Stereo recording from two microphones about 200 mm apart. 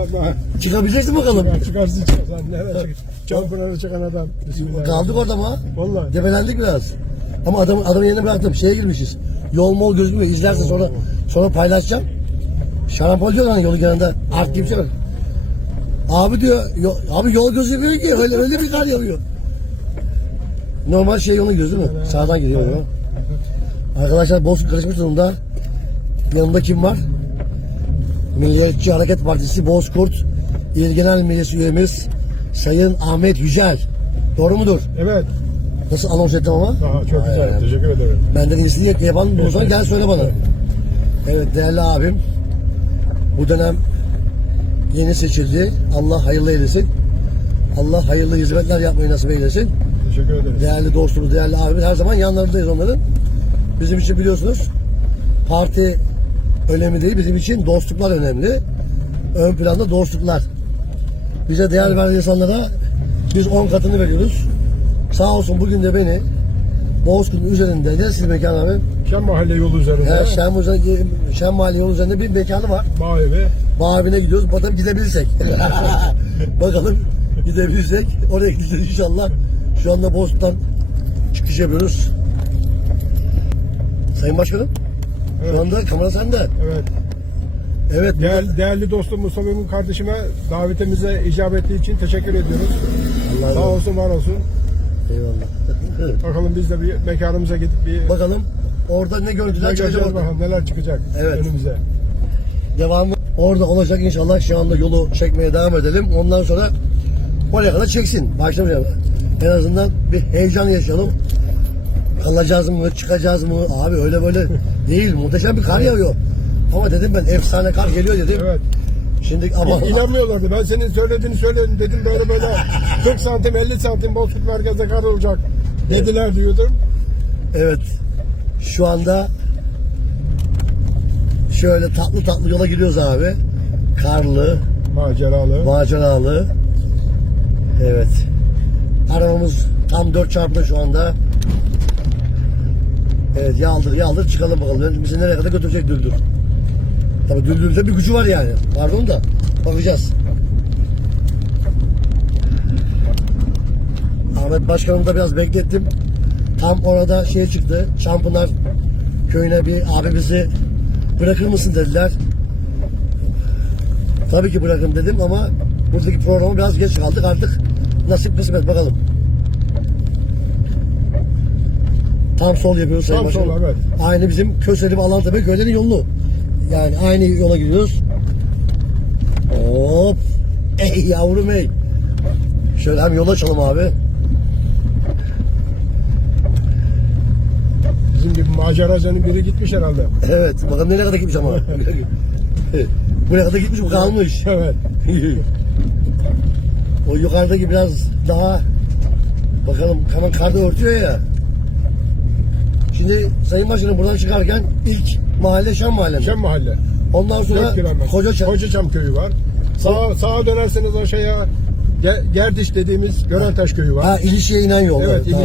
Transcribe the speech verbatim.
Çıkabilirsin bakalım. Çıkarsın çıkarsın. Nereye Çamkurlara çıkan adam. Kaldık orada mı? Vallahi. Gebelendik biraz. Ama adamın adamın yerine bıraktım. Şeye girmişiz. Yol mol gözükmüyor. İzlersen sonra sonra paylaşacağım. Şarampol diyor lan yolun yanında. Art gibi bir şey var. Abi diyor, yol, abi yol gözükmüyor ki. Öyle öyle bir kar yağıyor. Normal şey yolun gözü mü? Evet. Sağdan gidiyor. Evet. Arkadaşlar Bozkurt karışmış durumda. Yanında kim var? Milliyetçi Hareket Partisi Bozkurt İl Genel Meclis üyemiz Sayın Ahmet Yücel. Doğru mudur? Evet. Nasıl anons ettim ama? Aha, çok güzel. Yani. Teşekkür ederim. Benden iyisini yapan bulursan gel söyle bana. Evet değerli abim. Bu dönem yeni seçildi. Allah hayırlı eylesin. Allah hayırlı hizmetler yapmayı nasip eylesin. Teşekkür ederim. Değerli dostumuz, değerli abimiz her zaman yanlarındayız onların. Bizim için biliyorsunuz parti önemli değil. Bizim için dostluklar önemli. Ön planda dostluklar. Bize değer veren insanlara biz on katını veriyoruz. Sağ olsun bugün de beni Bozkurt'un üzerinde, neresi mekan abi? Şen Mahalle yolu üzerinde. He, Şen, Şen Mahalle yolu üzerinde bir mekanı var. Bağ evi. Bağ evine gidiyoruz. Bakalım gidebilirsek. Bakalım gidebilirsek. Oraya gideceğiz inşallah. Şu anda Bozkurt'tan çıkış yapıyoruz. Sayın Başkanım. Evet. Şu anda kamera sende. Evet. Evet. Değerli, değerli dostum Mustafa Emin kardeşime davetimize icap ettiği için teşekkür ediyoruz. Allah Sağ Allah. olsun, var olsun. Eyvallah. Bakalım biz de bir mekanımıza gidip bir... Bakalım orada ne görüntüler çıkacak bakalım, neler çıkacak evet. önümüze. Devamı orada olacak inşallah. Şu anda yolu çekmeye devam edelim. Ondan sonra oraya kadar çeksin. Başlamayalım. En azından bir heyecan yaşayalım. Kalacağız mı, çıkacağız mı? Abi öyle böyle değil. Muhteşem bir kar yağıyor. Ama dedim ben efsane kar geliyor dedim. Evet. Şimdi ama inanmıyorlardı. Ben senin söylediğini söyledim dedim böyle böyle kırk santim elli santim Bozkurt merkezde kar olacak dediler evet. diyordum. Evet. Şu anda şöyle tatlı tatlı yola giriyoruz abi. Karlı, maceralı. Maceralı. Evet. Arabamız tam dört çarpıda şu anda. Evet yaldır yaldır çıkalım bakalım. Bizi nereye kadar götürecek Düldül. Tabii Düldül'de bir gücü var yani. Pardon da bakacağız. Ahmet Başkanımı da biraz beklettim. Tam orada şey çıktı. Çampınar köyüne bir abi bizi bırakır mısın dediler. Tabii ki bırakın dedim ama buradaki programı biraz geç kaldık artık. Nasip kısmet bakalım. Tam sol yapıyoruz Sayın Başkanım. Sol, evet. Aynı bizim Köseli ve Alantepe köylerin yolunu. Yani aynı yola gidiyoruz. Hop. Ey yavrum ey. Şöyle hem yola açalım abi. Bizim gibi maceracının biri gitmiş herhalde. Evet. Bakalım nereye kadar gitmiş ama. Buraya kadar gitmiş, bu kalmış. Evet. O yukarıdaki biraz daha bakalım hemen karda örtüyor ya. Şimdi Sayın Başkanım buradan çıkarken ilk mahalle Şen Mahalle mi? Şen Mahalle. Ondan sonra Kocaçam. Kocaçam köyü var. Sağa, sağa dönerseniz aşağıya Gerdiş dediğimiz Görantaş köyü var. Ha, İlişi'ye inen yol. Evet, evet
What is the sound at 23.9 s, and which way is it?
Speech, 25° left (ahead or behind).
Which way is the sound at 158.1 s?
25° left (ahead or behind).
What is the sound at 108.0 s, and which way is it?
Speech, 40° left (ahead or behind).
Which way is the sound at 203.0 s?
35° left (ahead or behind).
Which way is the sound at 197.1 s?
40° left (ahead or behind).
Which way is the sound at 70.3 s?
25° left (ahead or behind).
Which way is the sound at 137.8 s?
40° left (ahead or behind).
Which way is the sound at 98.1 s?
55° left (ahead or behind).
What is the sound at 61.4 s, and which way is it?
Speech, 25° left (ahead or behind).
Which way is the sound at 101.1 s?
50° left (ahead or behind).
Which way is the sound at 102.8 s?
50° left (ahead or behind).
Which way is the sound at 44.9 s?
30° left (ahead or behind).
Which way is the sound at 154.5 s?
35° left (ahead or behind).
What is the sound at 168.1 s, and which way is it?
Speech, 40° left (ahead or behind).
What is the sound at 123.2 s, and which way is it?
A man's voice, 20° right (ahead or behind).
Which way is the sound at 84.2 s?
45° left (ahead or behind).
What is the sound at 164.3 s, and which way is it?
Speech, 40° left (ahead or behind).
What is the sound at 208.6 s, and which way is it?
Speech, 20° right (ahead or behind).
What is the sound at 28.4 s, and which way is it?
Speech, 30° left (ahead or behind).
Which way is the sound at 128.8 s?
35° left (ahead or behind).